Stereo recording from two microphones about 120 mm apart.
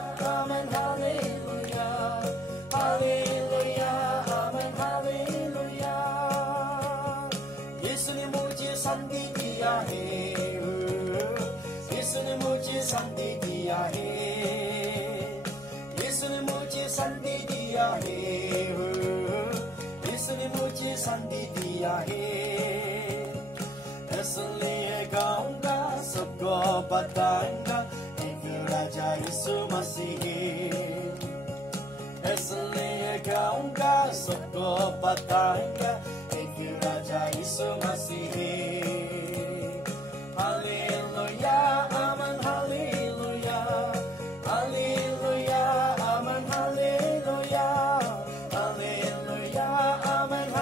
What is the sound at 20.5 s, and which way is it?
Music, 30° left (ahead or behind).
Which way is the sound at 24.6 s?
30° left (ahead or behind).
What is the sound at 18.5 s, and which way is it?
Music, 30° left (ahead or behind).